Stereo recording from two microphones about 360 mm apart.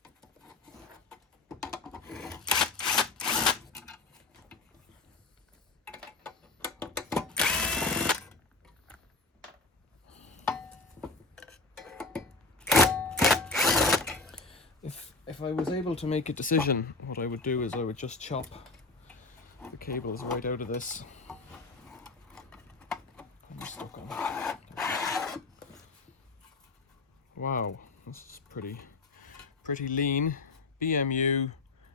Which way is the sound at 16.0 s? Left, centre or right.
Centre.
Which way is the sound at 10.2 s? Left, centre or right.
Centre.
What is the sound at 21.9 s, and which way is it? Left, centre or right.
Pig, centre.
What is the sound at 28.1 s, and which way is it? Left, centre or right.
Speech, left.